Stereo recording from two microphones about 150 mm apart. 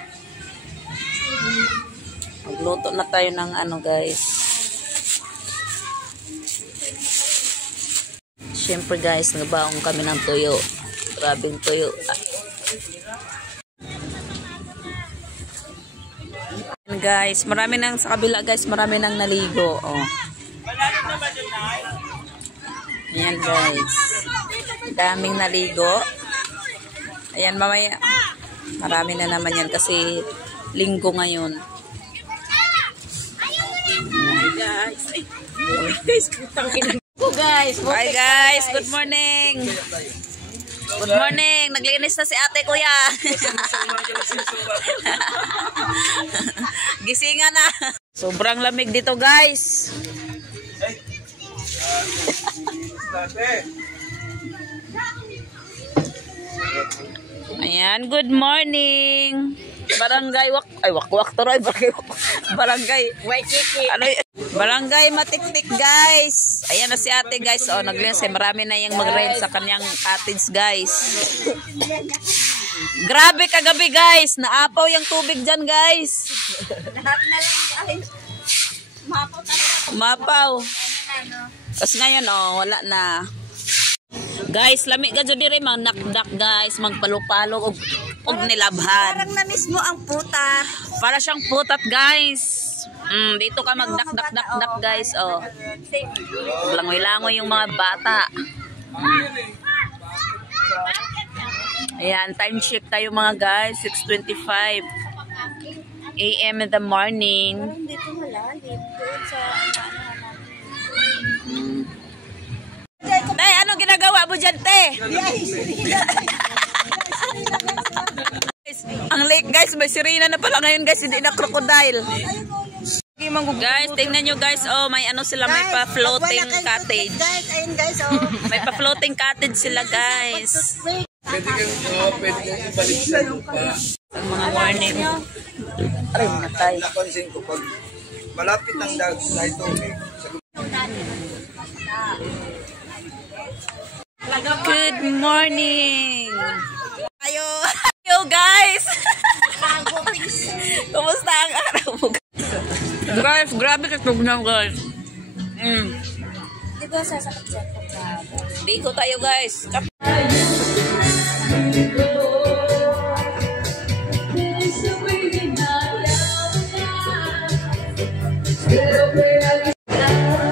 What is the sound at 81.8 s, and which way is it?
Speech, 5° left (ahead or behind).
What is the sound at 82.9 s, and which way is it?
Speech, 15° left (ahead or behind).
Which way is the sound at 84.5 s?
45° left (ahead or behind).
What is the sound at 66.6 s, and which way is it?
Speech, 10° left (ahead or behind).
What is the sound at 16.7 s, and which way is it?
Speech, 10° left (ahead or behind).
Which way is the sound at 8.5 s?
10° left (ahead or behind).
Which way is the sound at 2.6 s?
15° left (ahead or behind).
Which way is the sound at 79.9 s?
15° left (ahead or behind).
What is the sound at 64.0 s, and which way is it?
Speech, 5° left (ahead or behind).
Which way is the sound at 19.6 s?
10° left (ahead or behind).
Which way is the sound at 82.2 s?
25° left (ahead or behind).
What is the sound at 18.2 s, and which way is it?
Speech, 30° left (ahead or behind).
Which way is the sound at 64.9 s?
20° left (ahead or behind).